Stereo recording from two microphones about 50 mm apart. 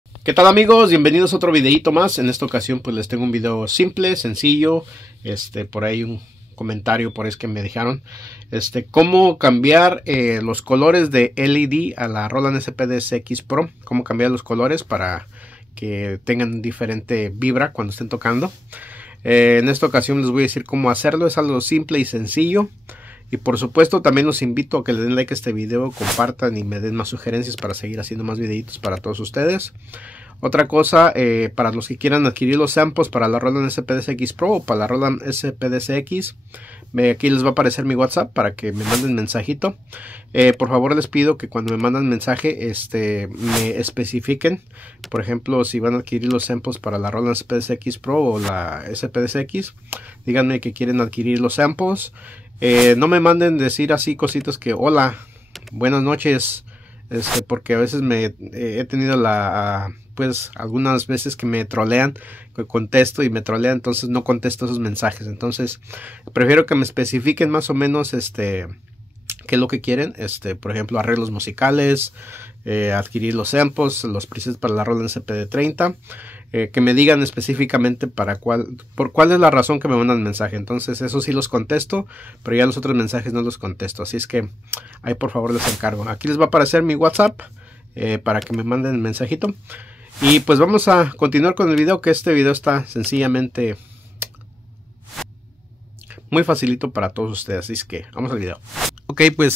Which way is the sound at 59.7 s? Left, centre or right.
Right.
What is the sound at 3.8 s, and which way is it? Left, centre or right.
Speech, right.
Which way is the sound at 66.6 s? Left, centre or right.
Right.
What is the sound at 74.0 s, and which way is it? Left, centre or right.
Speech, right.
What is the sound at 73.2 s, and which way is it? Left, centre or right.
Speech, right.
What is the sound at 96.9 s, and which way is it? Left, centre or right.
Speech, right.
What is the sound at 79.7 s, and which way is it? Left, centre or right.
Speech, right.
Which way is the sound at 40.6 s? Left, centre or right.
Right.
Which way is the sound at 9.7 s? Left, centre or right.
Right.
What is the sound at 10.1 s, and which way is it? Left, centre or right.
Speech, right.